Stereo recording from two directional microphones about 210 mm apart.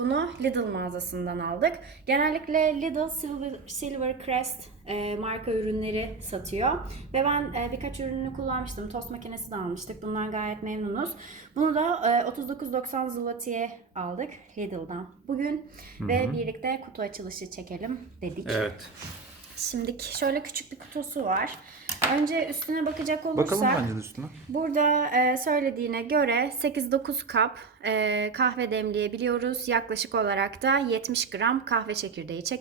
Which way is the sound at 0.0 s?
60° right (ahead or behind).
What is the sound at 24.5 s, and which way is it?
Music, 40° right (ahead or behind).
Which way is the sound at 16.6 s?
45° right (ahead or behind).